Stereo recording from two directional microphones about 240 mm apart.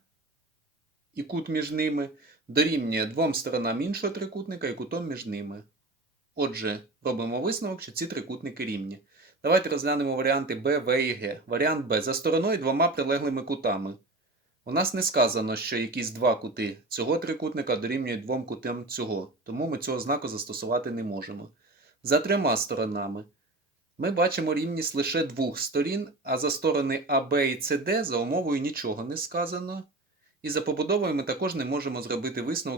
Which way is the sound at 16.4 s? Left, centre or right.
Right.